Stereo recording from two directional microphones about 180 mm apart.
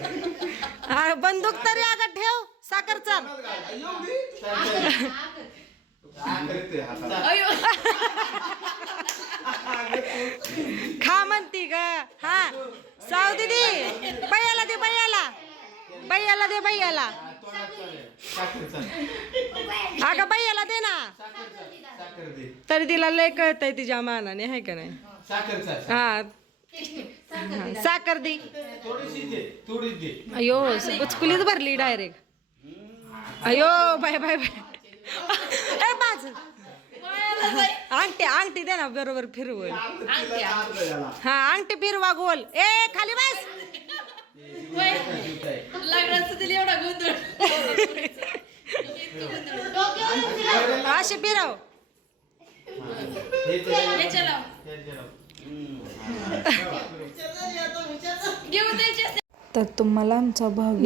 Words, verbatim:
बंदूक तरी अगं ठेव, साखर चाल. खा म्हणती ग. हा साव दीदी, बैयाला दे, बैयाला बैयाला दे, बैयाला अगं बैयाला दे ना. तरी तिला लय कळतंय तिच्या मानाने, आहे का नाही. हा साखर दे. अयो उचकुलीच भरली डायरेक्ट. अयो बाय बाय बाय. बाज अंगठी अंगठी दे ना, बरोबर फिरव. हा अंगठी फिरवा गोल. ए खाली बस. अशी फिरव. तर तुम्हाला आमचा भाऊ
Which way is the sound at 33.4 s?
Centre (ahead or behind).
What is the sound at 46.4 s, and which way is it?
A woman's voice, 60° left (ahead or behind).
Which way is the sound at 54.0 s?
55° left (ahead or behind).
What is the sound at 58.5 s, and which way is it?
A woman's voice, 55° left (ahead or behind).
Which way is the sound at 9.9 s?
Centre (ahead or behind).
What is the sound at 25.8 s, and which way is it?
Speech, 5° right (ahead or behind).